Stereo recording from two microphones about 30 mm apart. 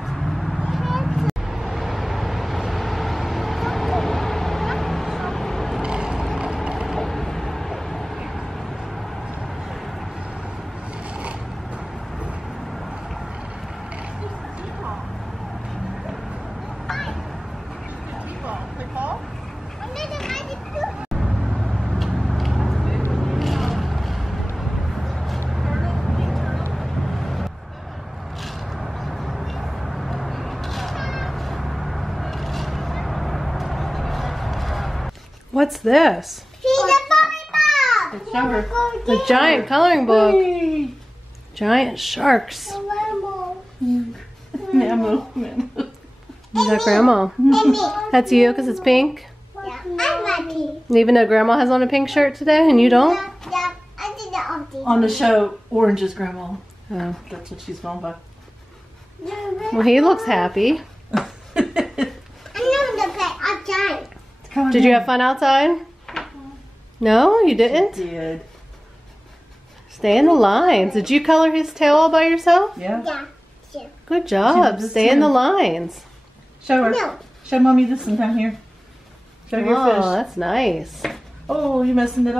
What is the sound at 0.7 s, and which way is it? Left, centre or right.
Vehicle, centre.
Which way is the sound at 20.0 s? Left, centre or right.
Centre.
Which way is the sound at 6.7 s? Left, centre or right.
Centre.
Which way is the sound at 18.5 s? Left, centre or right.
Right.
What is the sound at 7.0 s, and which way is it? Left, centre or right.
Creak, centre.